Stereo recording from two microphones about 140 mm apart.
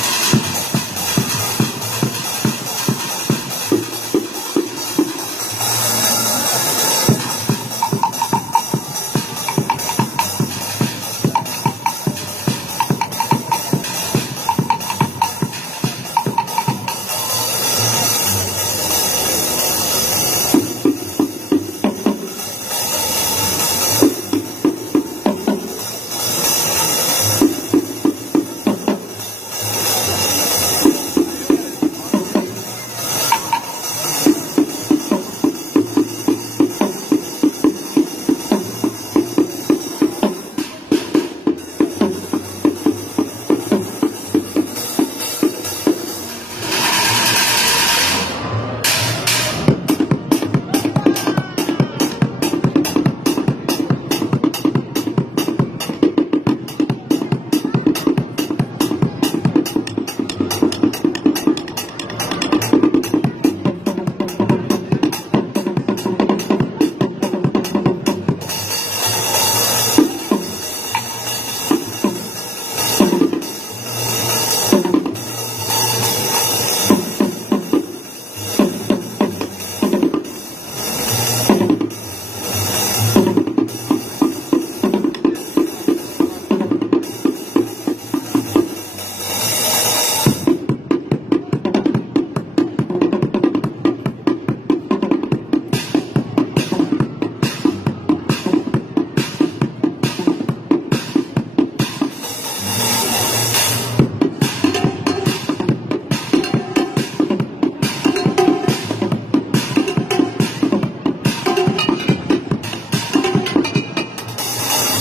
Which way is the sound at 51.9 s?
15° left (ahead or behind).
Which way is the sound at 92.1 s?
15° left (ahead or behind).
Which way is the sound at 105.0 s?
10° left (ahead or behind).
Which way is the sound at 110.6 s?
5° left (ahead or behind).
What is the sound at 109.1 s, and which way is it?
Music, 20° left (ahead or behind).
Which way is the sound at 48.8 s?
Centre (ahead or behind).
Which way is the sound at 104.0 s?
5° left (ahead or behind).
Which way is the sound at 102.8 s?
15° left (ahead or behind).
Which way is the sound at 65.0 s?
15° left (ahead or behind).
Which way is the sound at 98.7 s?
15° left (ahead or behind).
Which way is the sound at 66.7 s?
15° left (ahead or behind).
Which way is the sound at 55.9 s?
15° left (ahead or behind).